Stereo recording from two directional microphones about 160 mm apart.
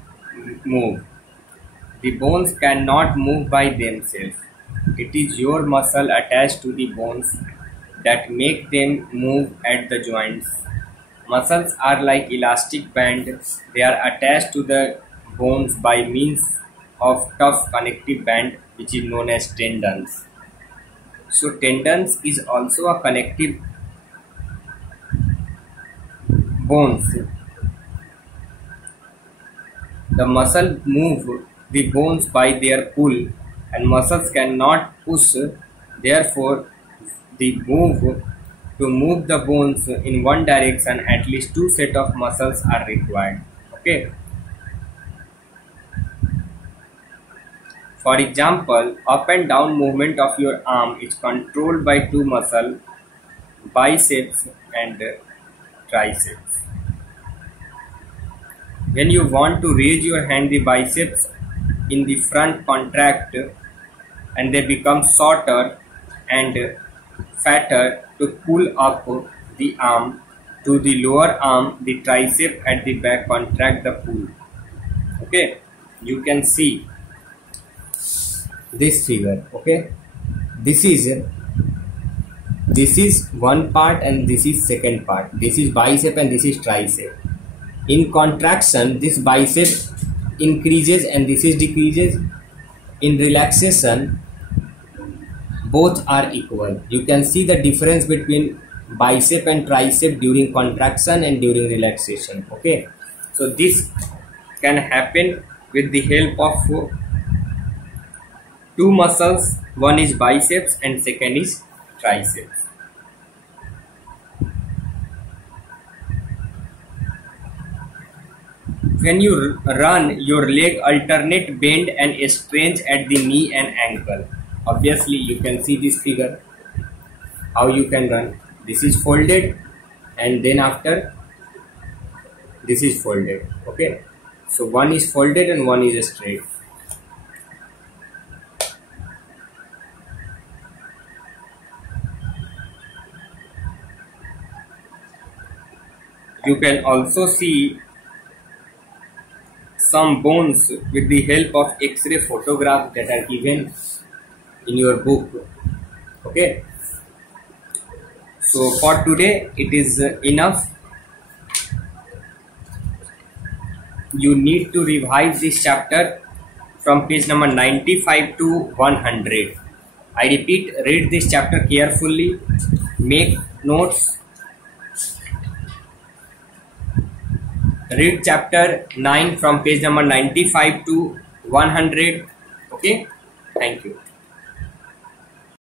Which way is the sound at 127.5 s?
20° left (ahead or behind).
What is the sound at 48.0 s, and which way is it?
Speech, 5° left (ahead or behind).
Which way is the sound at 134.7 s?
20° left (ahead or behind).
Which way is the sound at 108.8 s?
5° left (ahead or behind).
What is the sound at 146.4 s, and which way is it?
Speech, centre (ahead or behind).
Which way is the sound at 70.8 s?
5° left (ahead or behind).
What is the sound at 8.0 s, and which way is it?
Speech, centre (ahead or behind).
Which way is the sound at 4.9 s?
Centre (ahead or behind).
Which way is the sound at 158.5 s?
10° left (ahead or behind).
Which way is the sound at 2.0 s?
Centre (ahead or behind).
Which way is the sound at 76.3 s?
5° left (ahead or behind).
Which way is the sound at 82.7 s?
30° left (ahead or behind).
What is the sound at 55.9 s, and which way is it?
Speech, 5° left (ahead or behind).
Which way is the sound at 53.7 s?
Centre (ahead or behind).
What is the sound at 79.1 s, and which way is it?
Speech, 30° left (ahead or behind).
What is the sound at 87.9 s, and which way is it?
Speech, 30° left (ahead or behind).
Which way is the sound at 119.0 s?
Centre (ahead or behind).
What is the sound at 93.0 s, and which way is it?
Speech, 30° left (ahead or behind).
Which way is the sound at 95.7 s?
30° left (ahead or behind).